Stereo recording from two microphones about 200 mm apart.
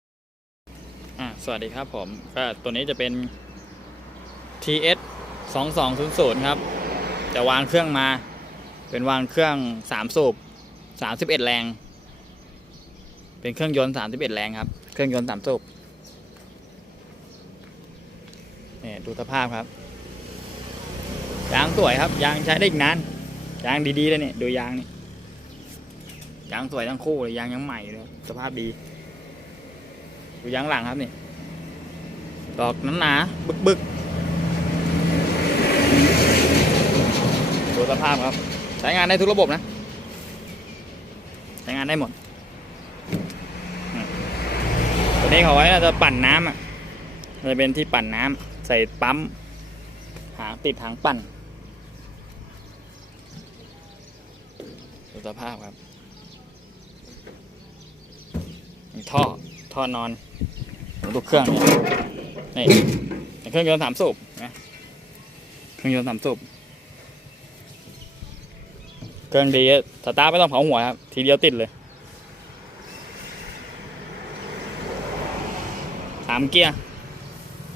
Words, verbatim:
อ่าสวัสดีครับผมก็ตัวนี้จะเป็น ที เอส สองสองศูนย์ศูนย์ครับจะวางเครื่องมาเป็นวางเครื่องสามสูบสามสิบเอ็ดแรงเป็นเครื่องยนต์สามสิบเอ็ดแรงครับเครื่องยนต์สามสูบนี่ดูสภาพครับยางสวยครับยางใช้ได้อีกนานยางดีๆเลยเนี่ยดูยางนี่ยางสวยทั้งคู่เลยยางยังใหม่เลยสภาพดีดูยางหลังครับนี่ดอกหนาๆบึกๆดูสภาพครับใช้งานได้ทุกระบบนะใช้งานได้หมดตัวนี้เขาไว้เราจะปั่นน้ำอ่ะจะเป็นที่ปั่นน้ำใส่ปั๊มหางติดหางปั่นดูสภาพครับท่อท่อนอนตัวเครื่องนี่นี่เครื่องยนต์สามสูบนะเครื่องยนต์สามสูบเครื่องดีสตาร์ทไม่ต้องเผาหัวครับทีเดียวติดเลยสามเกียร์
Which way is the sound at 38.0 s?
Centre (ahead or behind).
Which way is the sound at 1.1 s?
Centre (ahead or behind).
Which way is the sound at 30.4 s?
Centre (ahead or behind).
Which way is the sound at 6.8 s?
50° right (ahead or behind).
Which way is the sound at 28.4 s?
15° right (ahead or behind).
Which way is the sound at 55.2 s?
Centre (ahead or behind).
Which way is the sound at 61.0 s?
15° right (ahead or behind).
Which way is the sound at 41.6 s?
Centre (ahead or behind).